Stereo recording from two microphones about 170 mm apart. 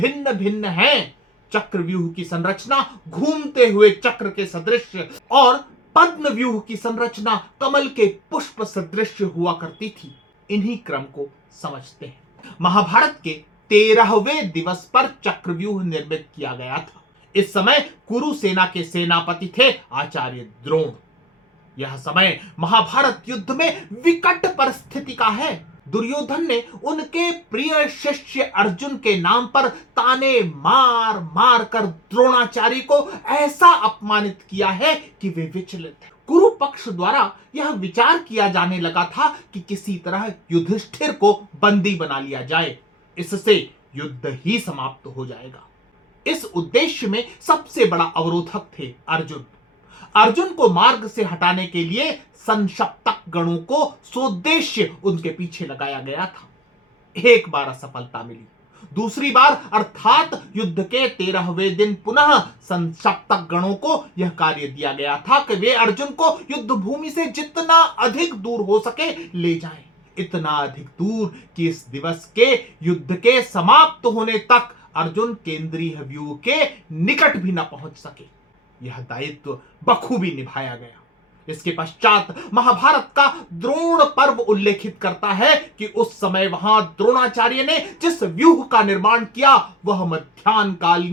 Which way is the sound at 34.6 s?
50° left (ahead or behind).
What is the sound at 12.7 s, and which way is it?
Speech, 50° left (ahead or behind).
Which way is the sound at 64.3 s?
45° left (ahead or behind).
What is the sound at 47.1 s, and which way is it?
Speech, 50° left (ahead or behind).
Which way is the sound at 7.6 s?
50° left (ahead or behind).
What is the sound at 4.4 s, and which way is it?
Speech, 50° left (ahead or behind).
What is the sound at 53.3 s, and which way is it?
Speech, 50° left (ahead or behind).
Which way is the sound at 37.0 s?
40° left (ahead or behind).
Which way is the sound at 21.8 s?
45° left (ahead or behind).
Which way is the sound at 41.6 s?
50° left (ahead or behind).